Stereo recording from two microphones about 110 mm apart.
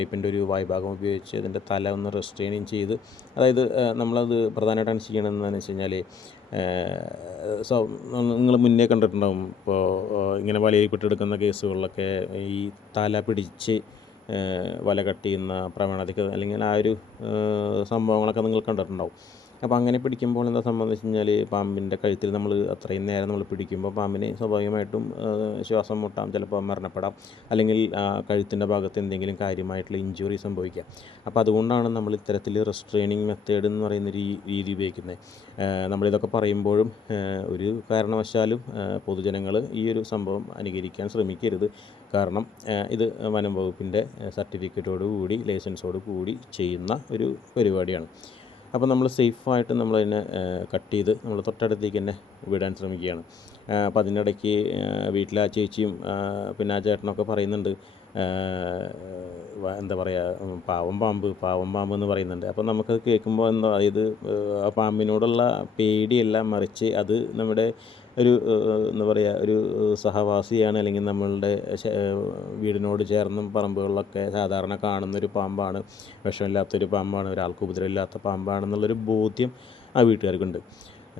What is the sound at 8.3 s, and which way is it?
A man's voice, 60° left (ahead or behind).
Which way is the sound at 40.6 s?
50° left (ahead or behind).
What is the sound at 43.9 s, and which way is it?
Speech, 50° left (ahead or behind).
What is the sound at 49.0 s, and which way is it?
Speech, 55° left (ahead or behind).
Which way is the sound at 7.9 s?
35° left (ahead or behind).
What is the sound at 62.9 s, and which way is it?
Speech, 50° left (ahead or behind).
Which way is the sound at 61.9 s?
55° left (ahead or behind).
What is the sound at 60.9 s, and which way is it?
Speech, 45° left (ahead or behind).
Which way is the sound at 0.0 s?
45° left (ahead or behind).